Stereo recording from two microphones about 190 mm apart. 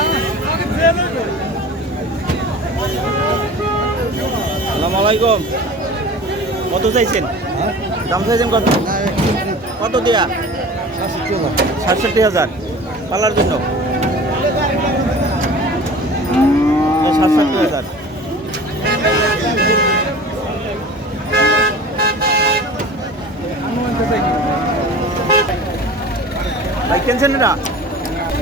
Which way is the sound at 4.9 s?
30° right (ahead or behind).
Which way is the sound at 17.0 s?
20° right (ahead or behind).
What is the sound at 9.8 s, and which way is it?
Speech, 20° right (ahead or behind).